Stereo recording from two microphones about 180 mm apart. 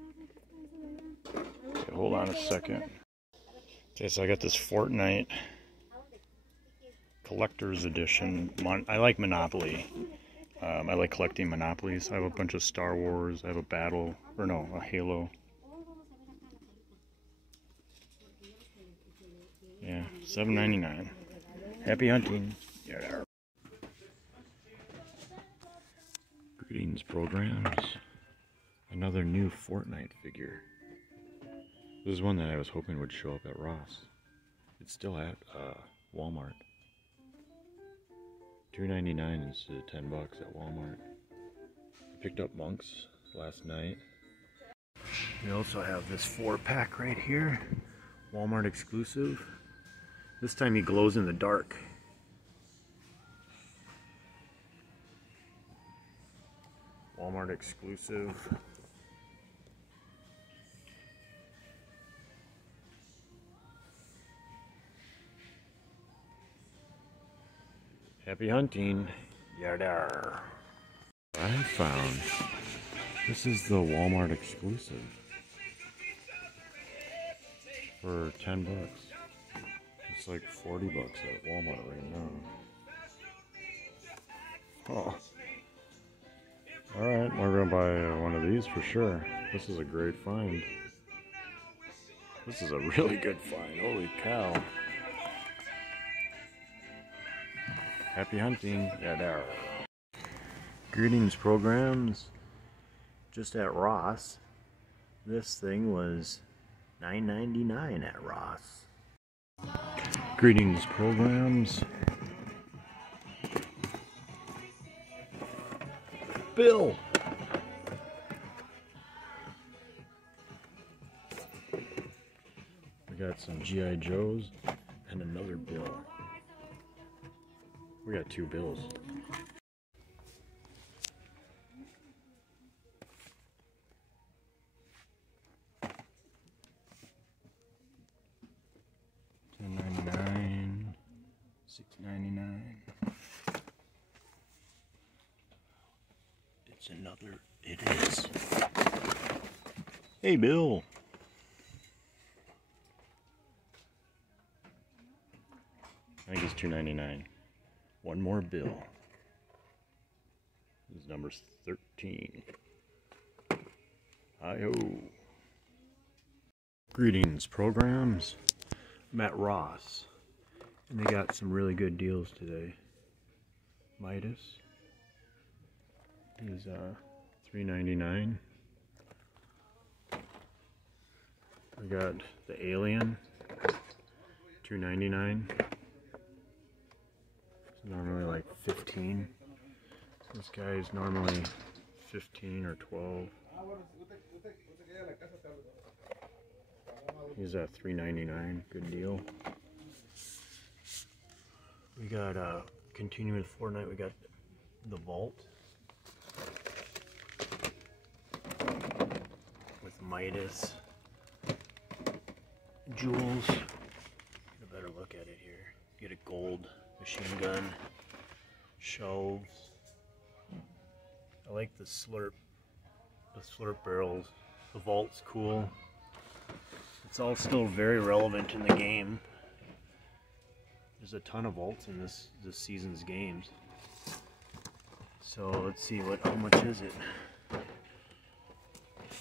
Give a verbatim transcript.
Okay, hold on a second. Okay, so I got this Fortnite Collector's Edition. Mon I like Monopoly. Um, I like collecting Monopolies. I have a bunch of Star Wars. I have a Battle, or no, a Halo. Yeah, seven ninety-nine. Happy hunting. Yeah. Greetings, programs. Another new Fortnite figure. This is one that I was hoping would show up at Ross. It's still at uh, Walmart. two ninety-nine instead of ten bucks at Walmart. I picked up Monks last night. We also have this four pack right here. Walmart exclusive. This time he glows in the dark. Walmart exclusive. Happy hunting. Yardar. I found this is the Walmart exclusive for ten bucks. It's like forty bucks at Walmart right now. Oh. Alright, we're gonna buy uh, one of these for sure. This is a great find. This is a really good find. Holy cow. Happy hunting. Yeah, there. Greetings, programs. Just at Ross. This thing was nine ninety-nine at Ross. Greetings, programs. Bill. We got some G I Joes and another Bill. We got two Bills. ten ninety-nine, six ninety-nine. It's another. It is. Hey, Bill. I think it's two ninety-nine. One more Bill. This is number thirteen. Hi-ho. Greetings, programs. I'm at Ross, and they got some really good deals today. Midas is uh, three ninety-nine. We got the Alien, two ninety-nine. Normally like fifteen. This guy is normally fifteen or twelve. He's at three ninety-nine. Good deal. We got uh continuing with Fortnite. We got the Vault with Midas, jewels. Get a better look at it here. Get a gold machine gun, shelves. I like the slurp, the slurp barrels. The Vault's cool. It's all still very relevant in the game. There's a ton of Vaults in this this season's games. So let's see what how much is it.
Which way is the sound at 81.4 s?
15° left (ahead or behind).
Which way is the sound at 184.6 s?
5° left (ahead or behind).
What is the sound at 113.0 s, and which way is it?
Music, 40° left (ahead or behind).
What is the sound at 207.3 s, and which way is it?
Music, 35° left (ahead or behind).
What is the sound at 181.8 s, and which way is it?
Speech, centre (ahead or behind).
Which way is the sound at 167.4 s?
Centre (ahead or behind).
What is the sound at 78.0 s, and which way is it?
Speech, 15° right (ahead or behind).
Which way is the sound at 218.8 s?
Centre (ahead or behind).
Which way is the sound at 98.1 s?
Centre (ahead or behind).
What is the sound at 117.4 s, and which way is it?
Music, 35° left (ahead or behind).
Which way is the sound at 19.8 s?
5° left (ahead or behind).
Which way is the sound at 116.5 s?
Centre (ahead or behind).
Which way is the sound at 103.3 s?
Centre (ahead or behind).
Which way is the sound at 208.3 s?
5° left (ahead or behind).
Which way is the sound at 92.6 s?
Centre (ahead or behind).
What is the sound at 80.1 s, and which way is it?
Speech, centre (ahead or behind).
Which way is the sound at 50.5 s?
10° right (ahead or behind).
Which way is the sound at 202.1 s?
Centre (ahead or behind).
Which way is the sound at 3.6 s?
5° left (ahead or behind).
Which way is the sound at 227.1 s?
10° left (ahead or behind).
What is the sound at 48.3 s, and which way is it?
Speech, 5° right (ahead or behind).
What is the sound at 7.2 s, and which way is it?
Speech, 5° left (ahead or behind).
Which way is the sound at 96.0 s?
65° left (ahead or behind).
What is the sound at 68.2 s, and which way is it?
Speech, 5° left (ahead or behind).